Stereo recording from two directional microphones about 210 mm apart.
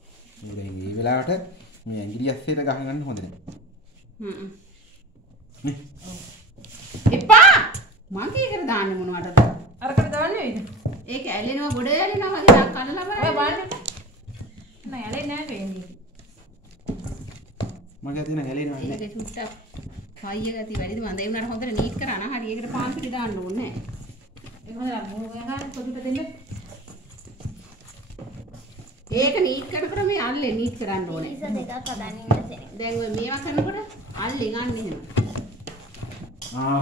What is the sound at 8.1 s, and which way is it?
Speech, 15° left (ahead or behind).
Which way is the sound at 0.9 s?
55° left (ahead or behind).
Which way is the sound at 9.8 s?
10° right (ahead or behind).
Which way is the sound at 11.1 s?
10° left (ahead or behind).